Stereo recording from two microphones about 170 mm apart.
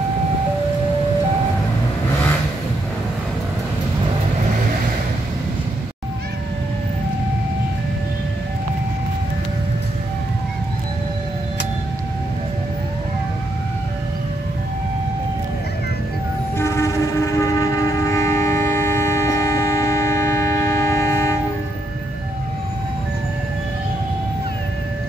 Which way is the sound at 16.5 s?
15° left (ahead or behind).